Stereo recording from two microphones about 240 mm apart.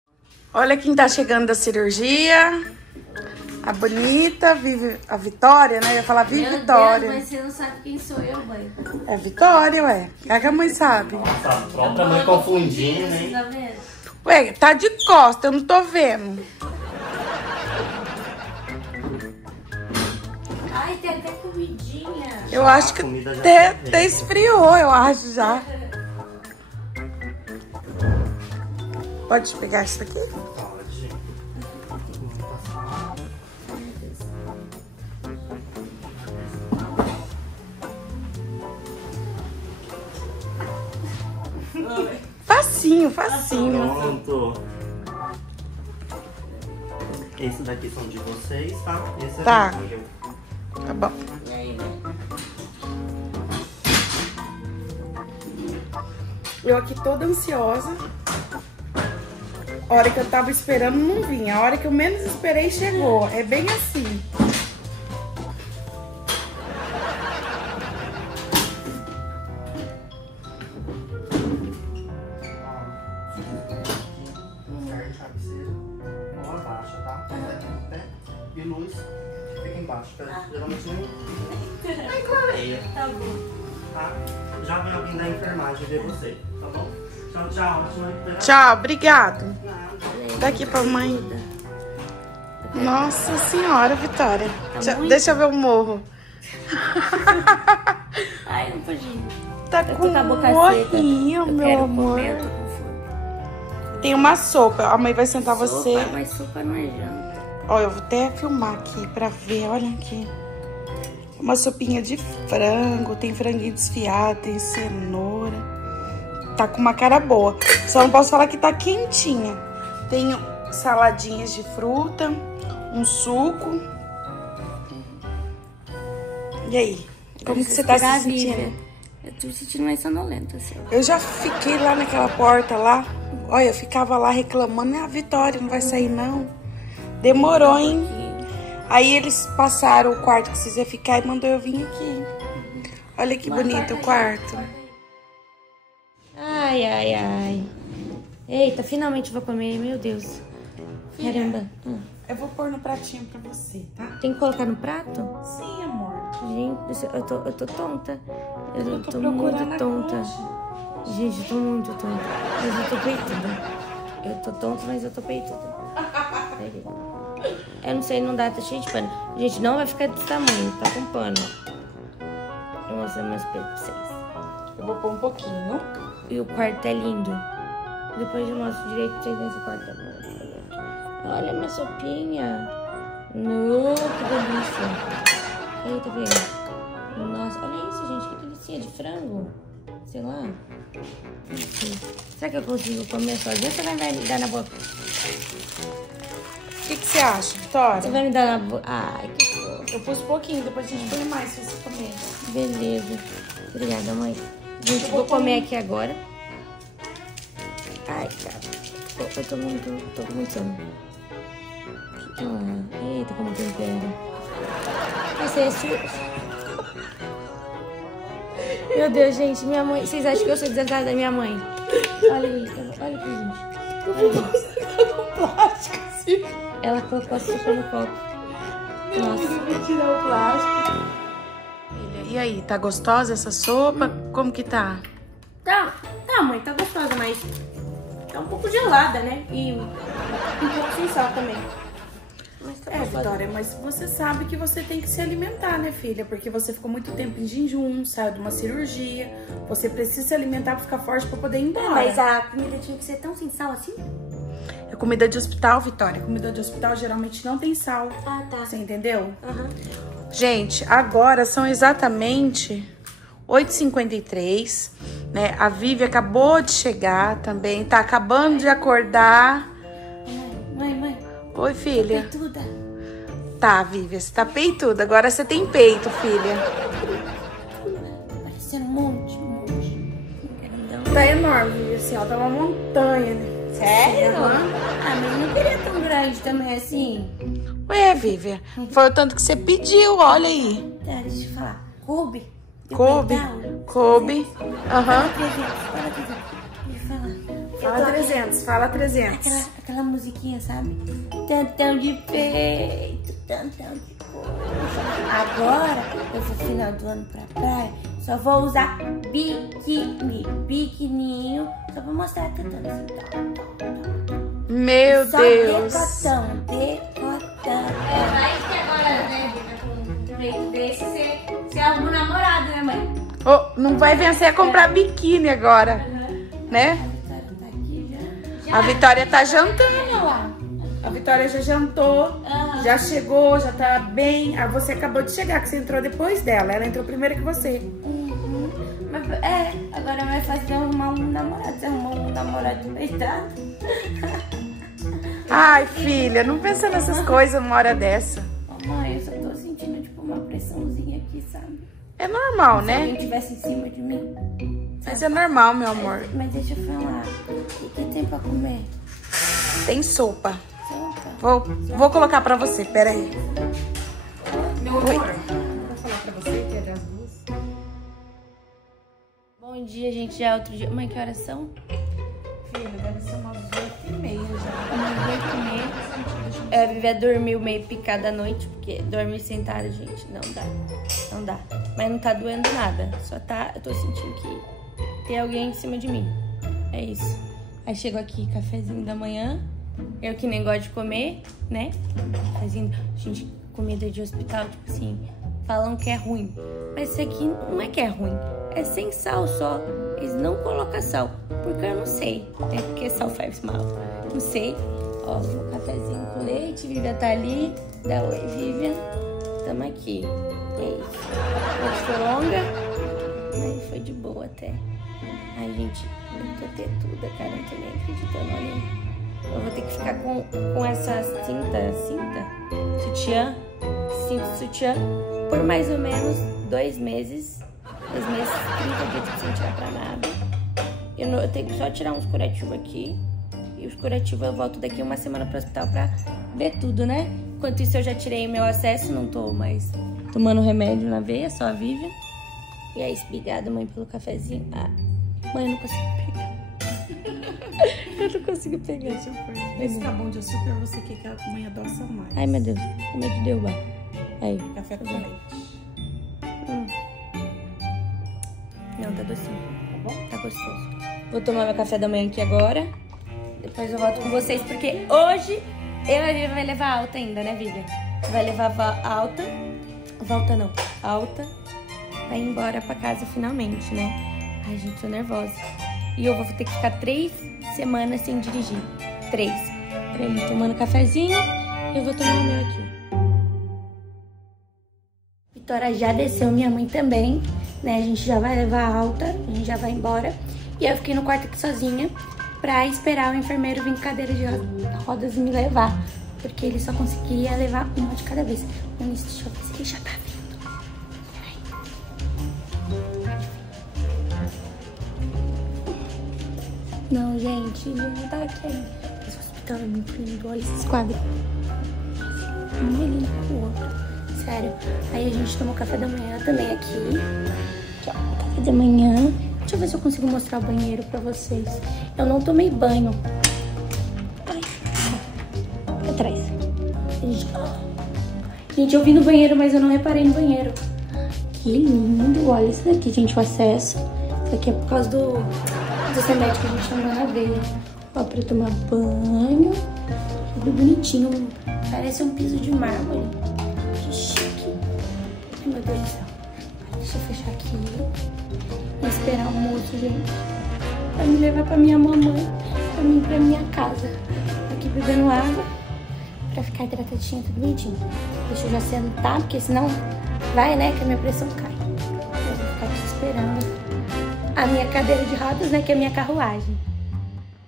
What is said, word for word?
Olha quem tá chegando da cirurgia. A bonita, Vivi, a Vitória, né? Eu ia falar Vivi Vitória. Deus, mas você não sabe quem sou eu, mãe. É Vitória, ué. O que a mãe sabe? Nossa, a própria mãe confundindo, né? Tá vendo? Ué, tá de costa, eu não tô vendo. Ai, tem até comidinha. Eu ah, acho que até, até esfriou, eu acho já. Pode pegar isso aqui? Facinho, facinho. Pronto. Esse daqui são de vocês, tá? Esse é tá. Do tá bom. Eu aqui toda ansiosa. A hora que eu tava esperando não vinha. A hora que eu menos esperei chegou. É bem assim. E luz fica embaixo, tá? Ah. Geralmente não nem clareia. Tá bom. Tá? Já vem alguém da enfermagem ver você, tá bom? Tchau, tchau. Tchau, obrigado. Daqui pra mãe. Nossa senhora, Vitória. Tá deixa, deixa eu ver o morro. Ai, não pode ir. Tá eu com um morrinho, meu amor. Comer, tem uma sopa. A mãe vai sentar sopa, você. Mas sopa não é janta. Olha, eu vou até filmar aqui pra ver, olha aqui. Uma sopinha de frango, tem franguinho desfiado, tem cenoura. Tá com uma cara boa. Só não posso falar que tá quentinha. Tem saladinhas de fruta, um suco. E aí? Como que você tá se sentindo? Eu tô sentindo mais sonolenta, assim. Eu já fiquei lá naquela porta lá. Olha, eu ficava lá reclamando. Ah, Vitória, não vai sair não. Demorou, hein? Aí eles passaram o quarto que vocês iam ficar e mandou eu vir aqui. Olha que bonito o quarto. Ai, ai, ai. Eita, finalmente vou comer, meu Deus. Filha, caramba. Hum. Eu vou pôr no pratinho pra você, tá? Tem que colocar no prato? Sim, amor. Gente, eu tô, eu tô tonta. Eu, eu tô, tô muito tonta. Coxa. Gente, eu tô muito tonta. Mas eu tô peituda. Eu tô tonta, mas eu tô peituda. Eu não sei, não dá, tá cheio de pano. Gente, não vai ficar desse tamanho, tá com pano. Vou mostrar meus peitos pra vocês. Eu vou pôr um pouquinho. E o quarto é lindo. Depois eu mostro direito pra vocês nesse quarto. Olha minha sopinha. No, que delícia. Eita, vendo? Nossa, olha isso, gente. Que delicinha de frango. Sei lá. Será que eu consigo comer sozinha ou você vai me dar na boca? O que, que você acha, Vitória? Você vai me dar na boca? Ai, que fofo. Eu pus um pouquinho, depois a gente põe mais se você comer. Beleza. Obrigada, mãe. Gente, eu vou comer aqui agora. Ai, cara. Eu tô muito, tô começando. Ah, eita, como tempera. Essa é esse... Meu Deus, gente, minha mãe... Vocês acham que eu sou desencantada da minha mãe? Olha aí, olha aqui, gente. Olha com plástico, assim. Ela colocou açúcar no copo. Nossa. Eu vou tirar o plástico. E aí, tá gostosa essa sopa? Hum. Como que tá? Tá, tá, mãe, tá gostosa, mas tá um pouco gelada, né? E um pouco sem sal também. Mas tá é, Vitória, mas você sabe que você tem que se alimentar, né, filha? Porque você ficou muito tempo em jejum, saiu de uma cirurgia. Você precisa se alimentar pra ficar forte pra poder ir embora. É, mas a comida tinha que ser tão sem sal assim? É comida de hospital, Vitória. Comida de hospital geralmente não tem sal. Ah, tá. Você entendeu? Aham. Uhum. Gente, agora são exatamente oito e cinquenta e três, né? A Vivi acabou de chegar também, tá acabando de acordar. Mãe, mãe, mãe. Oi, filha. Tô peituda. Tá, Vivi, você tá peituda. Agora você tem peito, filha. Parecendo um monte, um monte. Tá enorme, Vivi, assim, ó. Tá uma montanha, né? Sério? Uhum. Ah, mas não queria tão grande também, assim. Ué, Vivi, foi o tanto que você pediu, olha aí. Tá, deixa eu falar. Coube? Coube. Coube. Aham. Fala trezentos, fala trezentos. Fala trezentos, fala trezentos. Aquela, aquela musiquinha, sabe? Tantão de peito, tantão de coxa. Agora, eu vou final do ano pra praia, só vou usar biquíni, biquininho, só pra mostrar a tantão assim. Meu só Deus. Só decotão, decotão. É, vai que agora, né, com um peito desse, você, você arruma um namorado, né, mãe? Oh, não vai vencer a comprar biquíni agora, uhum. Né? A Vitória tá jantando lá. A Vitória já jantou, uhum. Já chegou, já tá bem. Ah, você acabou de chegar, que você entrou depois dela. Ela entrou primeiro que você. Uhum. Mas, é, agora vai fazer arrumar um namorado. Você arrumou um namorado peitado. Ai, filha, não pensa nessas uhum. coisas uma hora dessa. Oh, mãe, eu só tô sentindo tipo uma pressãozinha aqui, sabe? É normal, né? Se alguém estivesse em cima de mim. Mas é normal, meu amor. Mas, mas deixa eu falar. O que tem pra comer? Tem sopa. Sopa? Vou, sopa. Vou colocar pra você, pera aí. Meu amor, vou falar pra você que é das duas. Bom dia, gente. Já é outro dia. Mãe, que horas são? Filha, deve ser umas oito e meia já. Umas oito e meia. É, a Vivi dormiu meio picada à noite, porque dormir sentada, gente, não dá. Não dá. Mas não tá doendo nada. Só tá... Eu tô sentindo que... tem alguém em cima de mim. É isso. Aí chegou aqui, cafezinho da manhã. Eu que nem gosto de comer, né? Cafezinho. Gente, comida de hospital, tipo assim, falam que é ruim. Mas isso aqui não é que é ruim. É sem sal só. Eles não colocam sal. Porque eu não sei. É porque sal faz mal. Não sei. Ó, um cafezinho com leite. Vivian tá ali. Dá oi, Vivian. Tamo aqui. É isso. Hoje foi longa. Mas foi de boa até. Ai, gente, eu tô tetuda, cara, não tô nem acreditando, olha aí. Eu vou ter que ficar com, com essa cinta, cinta, sutiã, cinto sutiã, por mais ou menos dois meses, dois meses, trinta dias sem tirar pra nada. Eu, não, eu tenho que só tirar uns curativos aqui, e os curativos eu volto daqui uma semana pro hospital pra ver tudo, né? Enquanto isso eu já tirei meu acesso, não tô mais tomando remédio na veia, só a Vivian. E é isso, obrigada, mãe, pelo cafezinho. Ah. Mãe, eu não consigo pegar. Eu não consigo pegar. Esse tá bom de açúcar, você quer que a mãe adoça mais. Ai, meu Deus, com medo de derrubar. Aí. Café com leite. Hum. Não, tá docinho. Tá bom? Tá gostoso. Vou tomar meu café da manhã aqui agora. Depois eu volto com vocês, porque hoje eu e a Vivi vai levar alta ainda, né, Vivi? Vai levar alta. Volta não. Alta. Vai embora pra casa finalmente, né? Ai, gente, tô nervosa. E eu vou ter que ficar três semanas sem dirigir. Três. Peraí, tomando cafezinho. Eu vou tomar o meu aqui. Vitória já desceu, minha mãe também. Né? A gente já vai levar a alta. A gente já vai embora. E eu fiquei no quarto aqui sozinha pra esperar o enfermeiro vir com cadeira de rodas e me levar. Porque ele só conseguia levar uma de cada vez. Mas deixa eu ver se ele já tá vindo. Não, gente, ele não tá aqui ainda. Esse hospital é muito lindo, olha esses quadros. Um lindo com o outro. Sério. Aí a gente tomou café da manhã também aqui. Aqui, ó, café da manhã. Deixa eu ver se eu consigo mostrar o banheiro pra vocês. Eu não tomei banho. Ai, ó, atrás. Gente, ó. Gente, eu vi no banheiro, mas eu não reparei no banheiro. Que lindo, olha isso daqui, gente, o acesso. Isso aqui é por causa do... do remédio que a gente toma na veia. Ó, pra tomar banho. Tudo bonitinho. Parece um piso de mármore. Que chique. Ai, meu Deus do céu. Deixa eu fechar aqui. E esperar o moço, gente. Pra me levar pra minha mamãe. Pra mim, pra minha casa. Aqui bebendo água. Pra ficar hidratadinha, tudo bonitinho. Deixa eu já sentar, porque senão vai, né, que a minha pressão cai. Eu vou ficar aqui esperando a minha cadeira de rodas, né, que é a minha carruagem.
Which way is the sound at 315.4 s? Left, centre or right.
Centre.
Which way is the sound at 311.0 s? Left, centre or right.
Centre.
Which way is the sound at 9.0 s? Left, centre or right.
Centre.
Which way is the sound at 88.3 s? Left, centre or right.
Centre.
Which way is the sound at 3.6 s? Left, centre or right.
Centre.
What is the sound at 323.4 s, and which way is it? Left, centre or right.
Speech, centre.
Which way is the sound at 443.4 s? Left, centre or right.
Centre.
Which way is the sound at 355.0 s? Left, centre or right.
Centre.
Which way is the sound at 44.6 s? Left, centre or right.
Centre.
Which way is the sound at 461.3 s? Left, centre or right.
Centre.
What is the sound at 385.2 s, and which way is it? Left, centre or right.
Speech, centre.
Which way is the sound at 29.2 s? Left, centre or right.
Centre.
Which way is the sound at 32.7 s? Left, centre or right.
Centre.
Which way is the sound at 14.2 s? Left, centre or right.
Centre.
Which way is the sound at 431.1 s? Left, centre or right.
Centre.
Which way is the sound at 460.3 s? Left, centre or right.
Centre.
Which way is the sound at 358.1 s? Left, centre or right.
Centre.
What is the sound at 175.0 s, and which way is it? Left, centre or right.
A woman's voice, centre.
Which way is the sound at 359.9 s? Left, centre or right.
Centre.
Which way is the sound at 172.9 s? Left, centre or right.
Centre.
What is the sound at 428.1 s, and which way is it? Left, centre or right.
Speech, centre.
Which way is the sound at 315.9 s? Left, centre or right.
Centre.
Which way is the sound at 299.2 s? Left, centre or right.
Left.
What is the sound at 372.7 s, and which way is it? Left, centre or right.
Music, centre.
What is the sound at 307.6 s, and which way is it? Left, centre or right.
A child's voice, centre.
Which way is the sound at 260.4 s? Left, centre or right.
Centre.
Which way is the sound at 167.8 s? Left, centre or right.
Centre.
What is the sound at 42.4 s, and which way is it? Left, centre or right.
A woman's voice, centre.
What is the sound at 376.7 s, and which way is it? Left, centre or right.
A woman's voice, centre.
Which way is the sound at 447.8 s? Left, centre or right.
Centre.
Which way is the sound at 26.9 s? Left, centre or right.
Centre.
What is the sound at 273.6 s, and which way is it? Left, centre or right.
A woman's voice, centre.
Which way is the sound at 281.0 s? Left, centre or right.
Centre.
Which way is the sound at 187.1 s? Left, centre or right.
Centre.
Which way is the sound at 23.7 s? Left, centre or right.
Centre.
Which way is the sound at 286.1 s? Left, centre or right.
Centre.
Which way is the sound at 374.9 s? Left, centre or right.
Centre.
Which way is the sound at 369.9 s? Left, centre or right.
Centre.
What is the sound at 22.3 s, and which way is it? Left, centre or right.
A woman's voice, centre.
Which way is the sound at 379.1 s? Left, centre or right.
Centre.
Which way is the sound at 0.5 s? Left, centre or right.
Centre.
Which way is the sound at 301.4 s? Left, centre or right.
Centre.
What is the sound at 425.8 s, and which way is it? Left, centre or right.
Jingle bell, centre.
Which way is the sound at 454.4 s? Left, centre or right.
Centre.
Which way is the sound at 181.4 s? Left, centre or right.
Centre.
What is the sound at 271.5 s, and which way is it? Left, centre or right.
A woman's voice, centre.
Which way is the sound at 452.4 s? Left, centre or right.
Centre.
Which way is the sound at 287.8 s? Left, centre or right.
Centre.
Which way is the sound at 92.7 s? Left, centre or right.
Centre.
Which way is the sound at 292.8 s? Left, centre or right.
Centre.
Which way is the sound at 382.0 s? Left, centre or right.
Centre.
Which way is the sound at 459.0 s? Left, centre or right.
Centre.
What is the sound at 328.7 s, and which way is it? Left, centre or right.
A woman's voice, centre.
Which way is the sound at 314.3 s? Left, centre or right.
Centre.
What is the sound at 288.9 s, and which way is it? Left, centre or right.
A woman's voice, centre.